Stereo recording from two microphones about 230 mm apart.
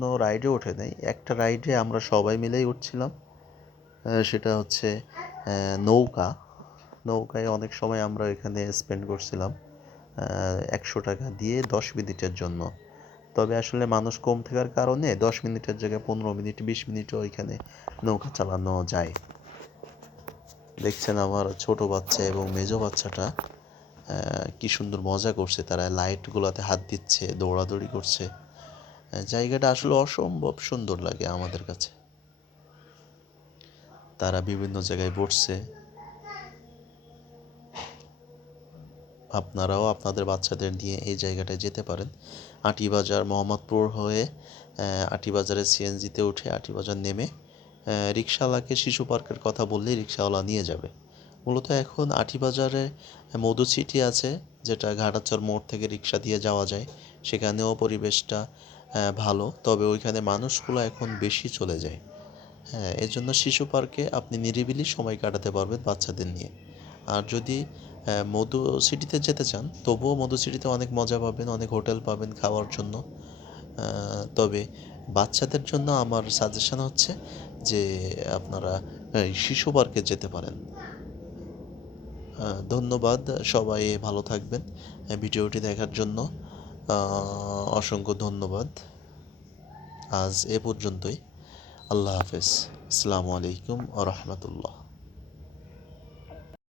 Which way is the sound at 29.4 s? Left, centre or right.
Left.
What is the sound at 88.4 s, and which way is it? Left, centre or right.
Speech, left.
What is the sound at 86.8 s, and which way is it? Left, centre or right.
Mantra, centre.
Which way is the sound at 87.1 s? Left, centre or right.
Left.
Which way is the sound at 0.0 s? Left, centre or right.
Centre.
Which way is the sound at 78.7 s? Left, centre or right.
Centre.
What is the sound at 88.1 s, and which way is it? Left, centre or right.
A man's voice, centre.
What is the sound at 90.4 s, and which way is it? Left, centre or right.
A man's voice, centre.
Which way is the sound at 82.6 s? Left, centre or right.
Centre.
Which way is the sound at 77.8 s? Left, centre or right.
Left.